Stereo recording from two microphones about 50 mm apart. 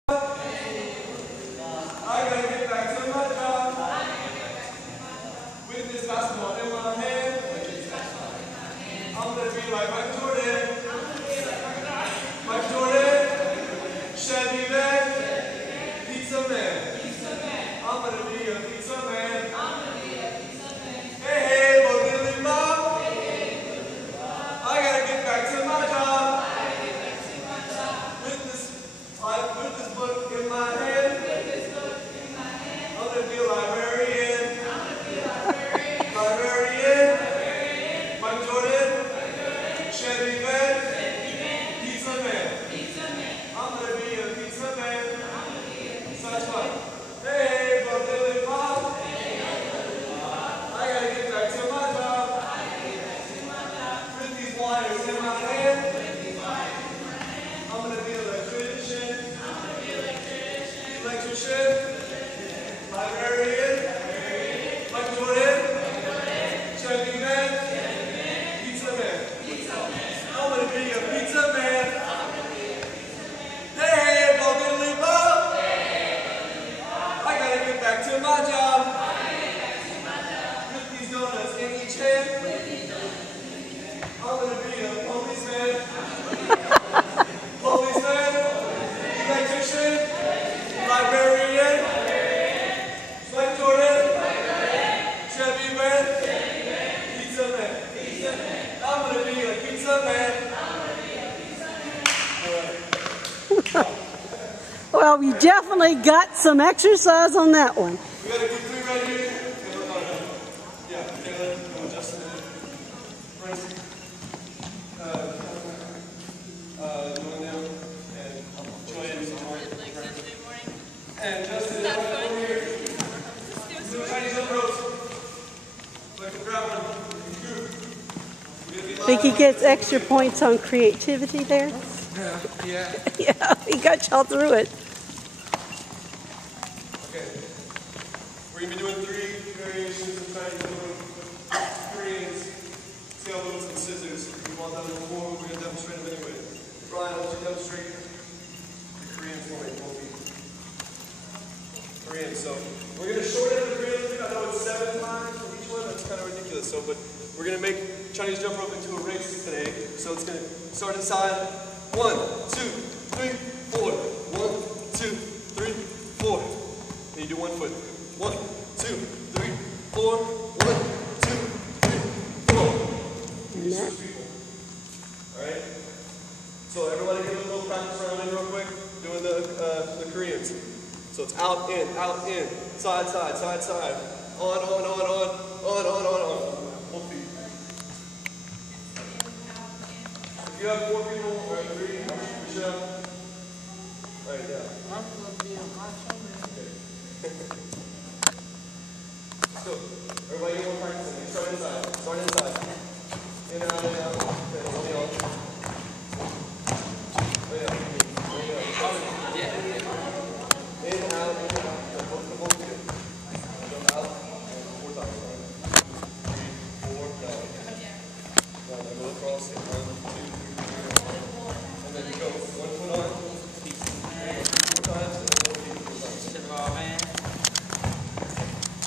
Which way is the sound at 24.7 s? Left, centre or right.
Centre.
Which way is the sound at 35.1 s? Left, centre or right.
Centre.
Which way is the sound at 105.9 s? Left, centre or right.
Right.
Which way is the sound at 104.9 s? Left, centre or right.
Right.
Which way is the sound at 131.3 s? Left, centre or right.
Right.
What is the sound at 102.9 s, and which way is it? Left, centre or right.
Tap, centre.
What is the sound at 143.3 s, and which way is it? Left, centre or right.
Speech, centre.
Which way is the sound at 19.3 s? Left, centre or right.
Centre.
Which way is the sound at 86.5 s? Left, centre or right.
Centre.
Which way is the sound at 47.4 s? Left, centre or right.
Centre.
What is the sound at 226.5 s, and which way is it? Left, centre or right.
Music, centre.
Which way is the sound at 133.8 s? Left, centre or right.
Right.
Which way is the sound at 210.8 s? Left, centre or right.
Centre.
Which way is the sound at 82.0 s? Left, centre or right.
Centre.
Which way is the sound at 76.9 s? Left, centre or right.
Centre.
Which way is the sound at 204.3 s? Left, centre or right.
Centre.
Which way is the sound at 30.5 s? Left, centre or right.
Centre.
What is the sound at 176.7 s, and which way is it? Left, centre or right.
A man's voice, centre.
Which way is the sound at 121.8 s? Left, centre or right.
Centre.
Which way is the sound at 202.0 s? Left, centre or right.
Centre.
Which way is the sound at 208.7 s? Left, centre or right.
Centre.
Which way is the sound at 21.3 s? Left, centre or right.
Centre.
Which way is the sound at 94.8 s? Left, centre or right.
Centre.